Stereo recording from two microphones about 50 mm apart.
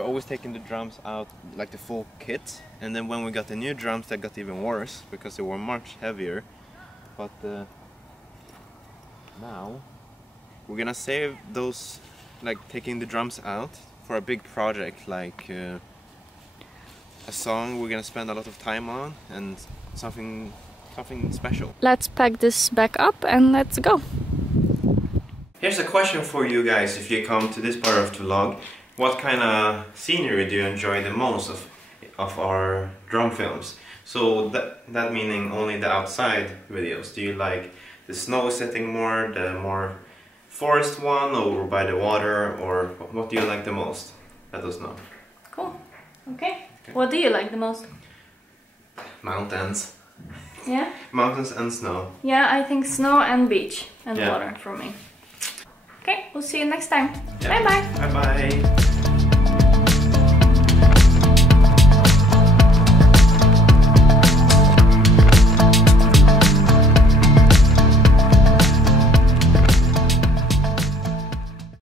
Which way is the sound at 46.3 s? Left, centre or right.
Centre.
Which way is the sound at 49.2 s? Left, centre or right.
Centre.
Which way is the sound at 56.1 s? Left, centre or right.
Left.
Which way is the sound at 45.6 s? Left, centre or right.
Left.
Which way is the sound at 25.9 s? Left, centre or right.
Centre.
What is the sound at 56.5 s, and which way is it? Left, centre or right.
Music, centre.